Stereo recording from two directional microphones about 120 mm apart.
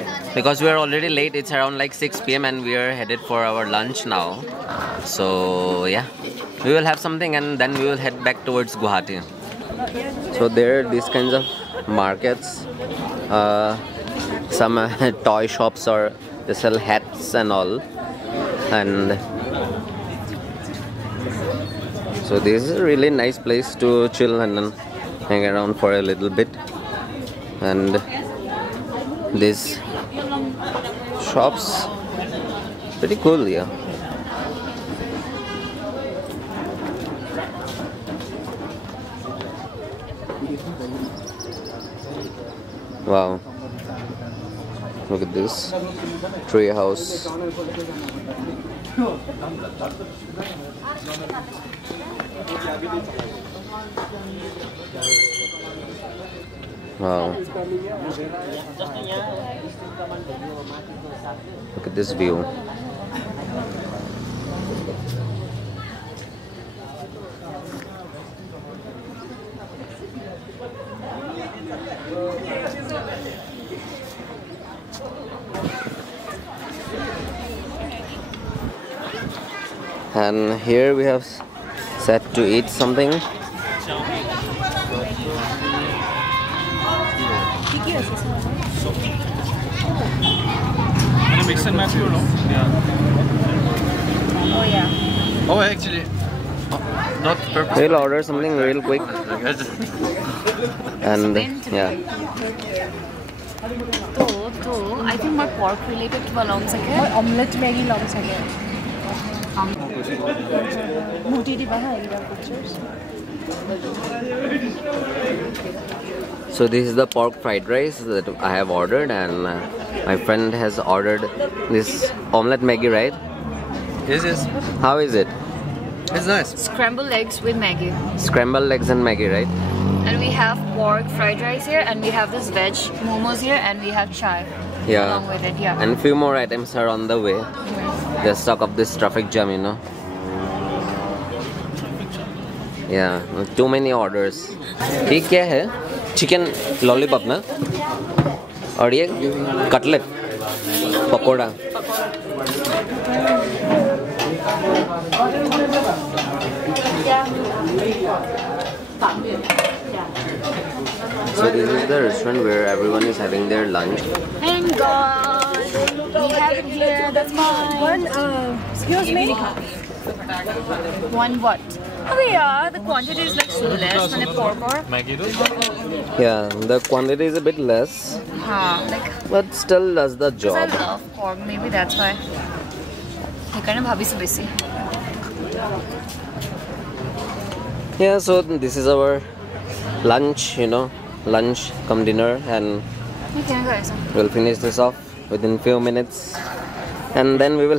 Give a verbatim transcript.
Because we are already late, it's around like six p m and we are headed for our lunch now. So yeah, we will have something and then we will head back towards Guwahati. So there are these kinds of markets, uh, some uh, toy shops, or they sell hats and all. And so this is a really nice place to chill and then hang around for a little bit. And these shops, pretty cool, yeah. Wow, look at this tree house. Wow, look at this view. And here we have set to eat something. Mix and match, yeah. Oh yeah. Oh, actually, not purposely. We'll order something real quick. And yeah. So, so I think my pork related to long sake. My omelette Maggie long sake. So this is the pork fried rice that I have ordered, and uh, my friend has ordered this omelette Maggie, right? Yes, yes. How is it? It's nice. Scrambled eggs with Maggie. Scrambled eggs and Maggie, right? And we have pork fried rice here, and we have this veg momos here, and we have chai. Yeah. Along with it, yeah. And few more items are on the way. Mm-hmm. Just stock of this traffic jam, you know. Yeah, too many orders. ये क्या है? Chicken lollipop ना? और ये cutlet, pakora. So this is the restaurant where everyone is having their lunch. Thank God, we have it here. That's mine. One, uh, excuse me. One what? Oh yeah, the quantity is like so less than a pork or. Yeah, the quantity is a bit less. Huh, like. But still does the job. I love pork, maybe that's why. I kind of happy so busy. Yeah, so this is our lunch, you know, lunch come dinner, and we'll finish this off within few minutes, and then we will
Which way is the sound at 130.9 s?
15° right (ahead or behind).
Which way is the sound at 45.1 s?
Centre (ahead or behind).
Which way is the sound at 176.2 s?
Centre (ahead or behind).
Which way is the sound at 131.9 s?
15° right (ahead or behind).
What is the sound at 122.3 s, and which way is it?
Speech, 5° right (ahead or behind).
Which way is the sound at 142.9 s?
Centre (ahead or behind).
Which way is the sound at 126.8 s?
15° right (ahead or behind).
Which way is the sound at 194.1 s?
5° right (ahead or behind).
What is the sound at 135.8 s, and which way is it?
Speech, centre (ahead or behind).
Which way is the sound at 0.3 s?
5° left (ahead or behind).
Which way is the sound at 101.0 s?
Centre (ahead or behind).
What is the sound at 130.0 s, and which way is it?
Vehicle, 10° right (ahead or behind).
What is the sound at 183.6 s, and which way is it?
Speech, 5° right (ahead or behind).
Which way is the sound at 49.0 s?
35° left (ahead or behind).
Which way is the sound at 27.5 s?
Centre (ahead or behind).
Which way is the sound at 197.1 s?
10° right (ahead or behind).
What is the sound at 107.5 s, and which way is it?
Speech, 25° left (ahead or behind).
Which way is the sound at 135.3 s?
25° right (ahead or behind).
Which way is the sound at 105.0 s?
15° right (ahead or behind).